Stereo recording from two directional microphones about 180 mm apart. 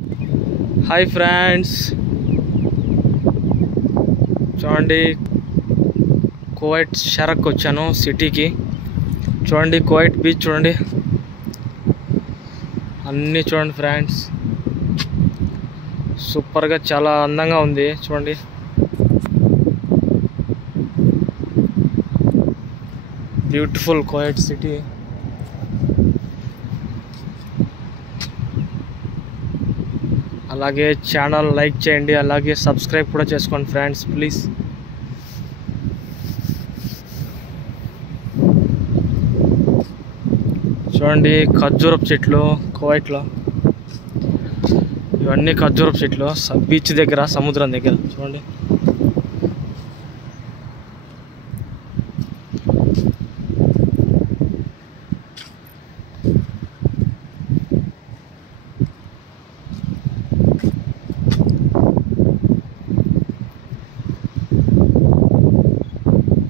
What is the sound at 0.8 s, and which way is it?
Speech, 20° right (ahead or behind).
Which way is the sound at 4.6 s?
10° right (ahead or behind).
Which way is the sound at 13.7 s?
5° left (ahead or behind).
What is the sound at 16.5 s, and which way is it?
Speech, 5° right (ahead or behind).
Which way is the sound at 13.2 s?
10° right (ahead or behind).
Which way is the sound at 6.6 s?
Centre (ahead or behind).